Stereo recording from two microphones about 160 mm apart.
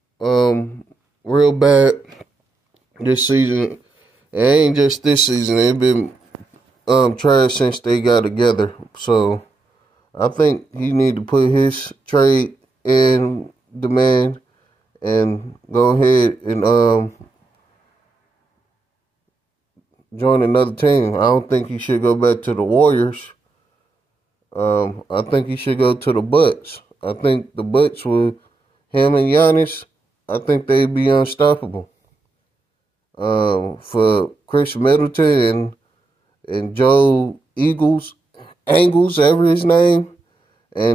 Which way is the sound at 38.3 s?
30° left (ahead or behind).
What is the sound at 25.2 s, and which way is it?
Speech, 35° left (ahead or behind).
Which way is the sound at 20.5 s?
30° left (ahead or behind).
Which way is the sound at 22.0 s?
10° left (ahead or behind).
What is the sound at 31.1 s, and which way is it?
Speech, 30° left (ahead or behind).